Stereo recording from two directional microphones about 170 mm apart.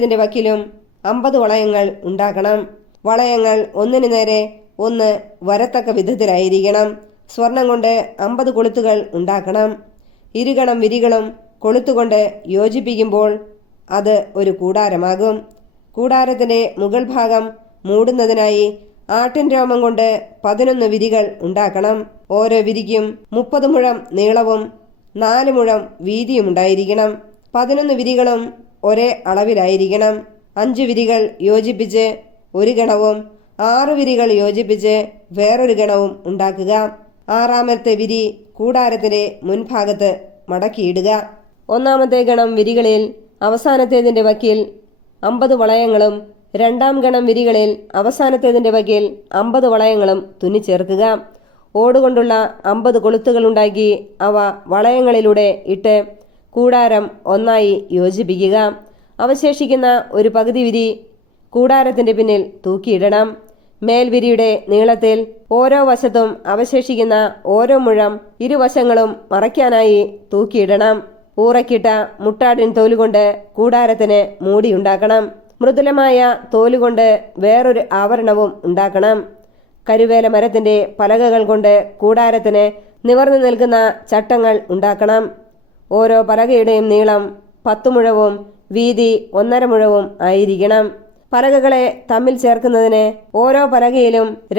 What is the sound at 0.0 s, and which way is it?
A woman's voice, 35° left (ahead or behind).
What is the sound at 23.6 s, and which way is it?
Speech, 35° left (ahead or behind).